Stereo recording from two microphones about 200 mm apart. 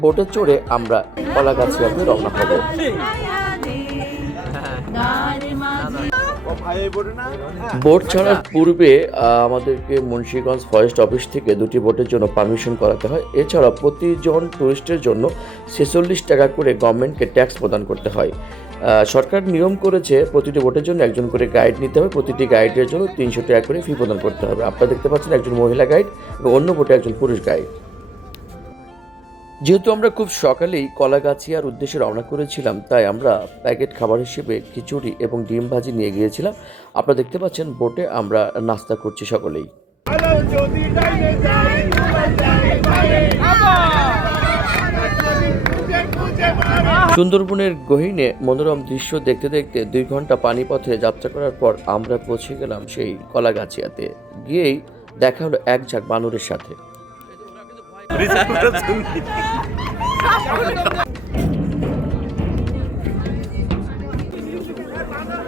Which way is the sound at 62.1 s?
Centre (ahead or behind).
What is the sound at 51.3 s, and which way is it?
Speech, 10° left (ahead or behind).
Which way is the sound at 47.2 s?
5° left (ahead or behind).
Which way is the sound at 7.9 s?
Centre (ahead or behind).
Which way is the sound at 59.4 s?
5° left (ahead or behind).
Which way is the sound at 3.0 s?
10° left (ahead or behind).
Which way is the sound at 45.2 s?
25° right (ahead or behind).